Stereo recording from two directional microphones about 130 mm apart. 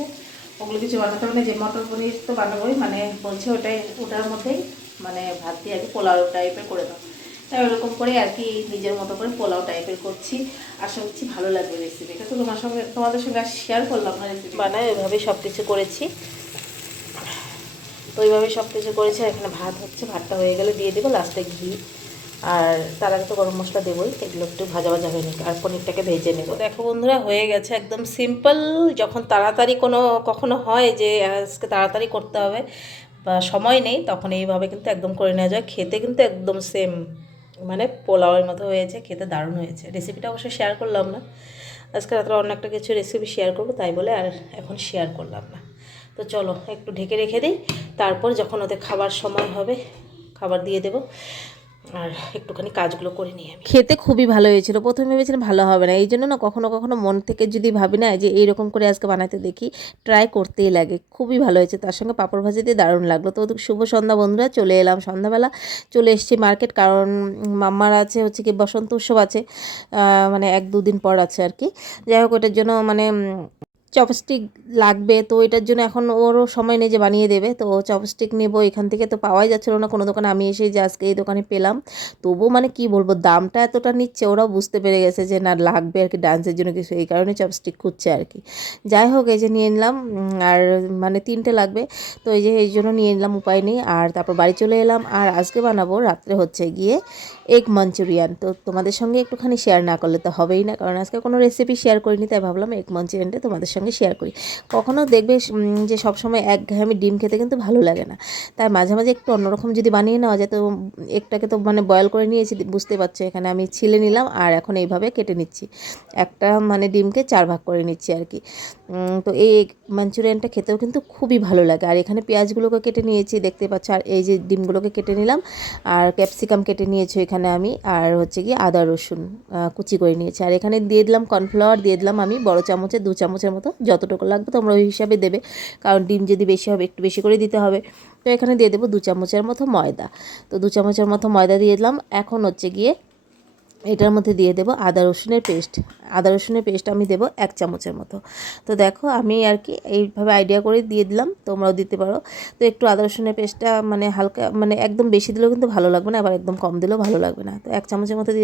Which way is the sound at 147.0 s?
25° right (ahead or behind).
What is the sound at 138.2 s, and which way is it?
A woman's voice, 35° right (ahead or behind).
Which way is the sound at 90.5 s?
30° right (ahead or behind).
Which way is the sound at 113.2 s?
30° right (ahead or behind).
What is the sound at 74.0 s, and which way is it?
A woman's voice, 40° right (ahead or behind).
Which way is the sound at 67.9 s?
35° right (ahead or behind).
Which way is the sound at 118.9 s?
20° right (ahead or behind).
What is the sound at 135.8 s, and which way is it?
A woman's voice, 25° right (ahead or behind).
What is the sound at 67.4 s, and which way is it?
A woman's voice, 35° right (ahead or behind).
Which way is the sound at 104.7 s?
25° right (ahead or behind).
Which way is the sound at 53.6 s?
55° right (ahead or behind).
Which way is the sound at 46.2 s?
Centre (ahead or behind).